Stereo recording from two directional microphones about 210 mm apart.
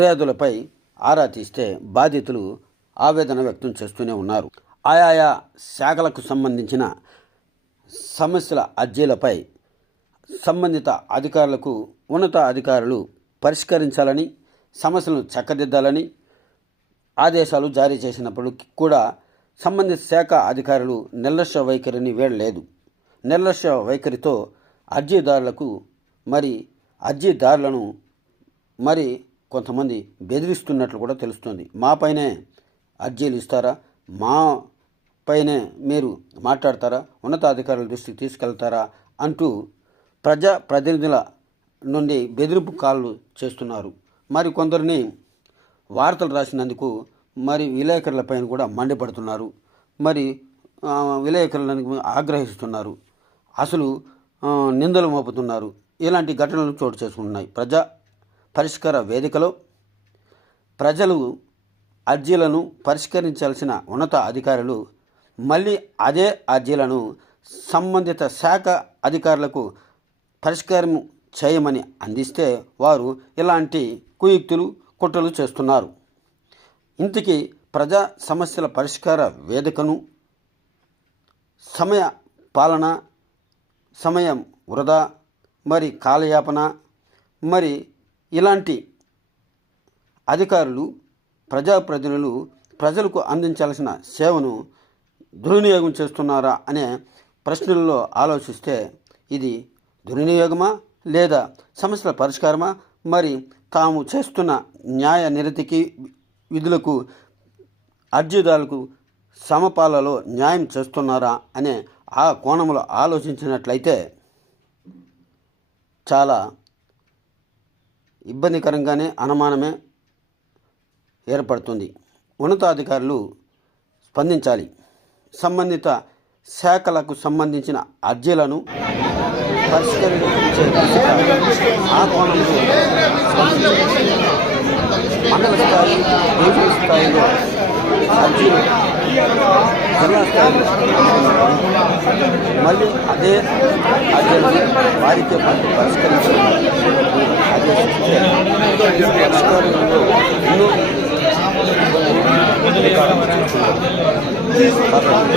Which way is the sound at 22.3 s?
20° right (ahead or behind).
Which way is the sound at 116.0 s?
15° right (ahead or behind).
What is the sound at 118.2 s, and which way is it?
A man's voice, 15° right (ahead or behind).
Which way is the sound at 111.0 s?
15° right (ahead or behind).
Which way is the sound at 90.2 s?
15° right (ahead or behind).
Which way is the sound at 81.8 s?
15° right (ahead or behind).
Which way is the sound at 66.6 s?
15° right (ahead or behind).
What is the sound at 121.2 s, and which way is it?
A man's voice, 20° right (ahead or behind).